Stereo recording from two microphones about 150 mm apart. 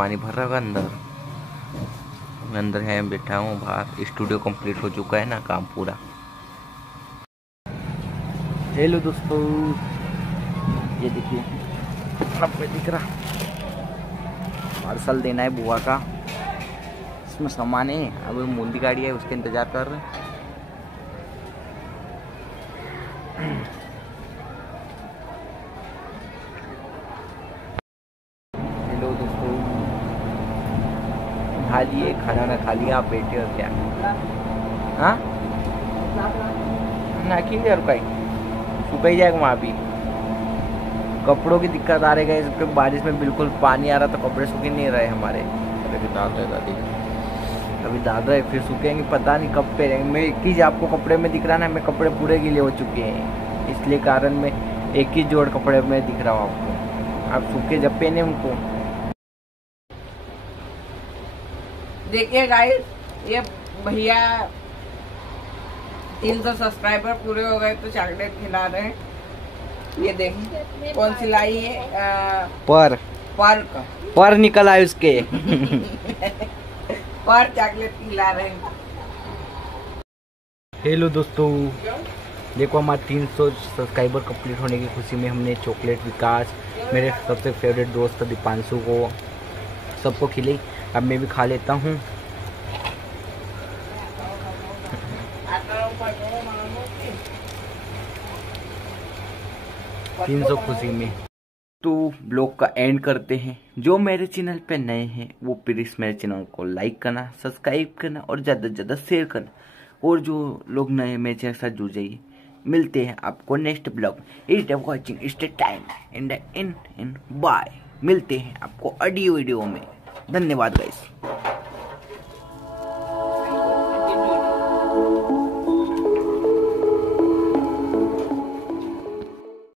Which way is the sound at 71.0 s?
20° left (ahead or behind).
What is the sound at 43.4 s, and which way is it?
Speech, 5° left (ahead or behind).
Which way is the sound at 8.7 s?
15° left (ahead or behind).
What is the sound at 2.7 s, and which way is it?
Speech, 15° right (ahead or behind).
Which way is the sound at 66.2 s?
15° left (ahead or behind).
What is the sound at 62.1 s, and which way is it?
A woman's voice, 20° left (ahead or behind).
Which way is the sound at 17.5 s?
25° left (ahead or behind).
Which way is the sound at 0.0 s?
10° right (ahead or behind).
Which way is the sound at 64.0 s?
15° left (ahead or behind).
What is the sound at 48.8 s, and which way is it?
Speech, 10° left (ahead or behind).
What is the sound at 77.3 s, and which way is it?
A woman's voice, 20° left (ahead or behind).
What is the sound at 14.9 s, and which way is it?
Speech, 15° left (ahead or behind).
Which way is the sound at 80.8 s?
5° left (ahead or behind).